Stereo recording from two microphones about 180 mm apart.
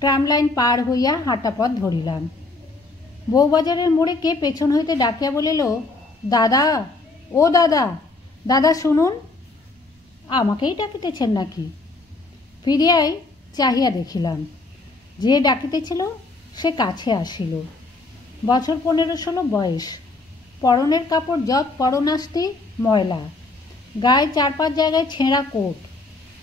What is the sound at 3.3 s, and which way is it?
A woman's voice, 20° left (ahead or behind).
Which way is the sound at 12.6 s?
20° left (ahead or behind).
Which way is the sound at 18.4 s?
20° left (ahead or behind).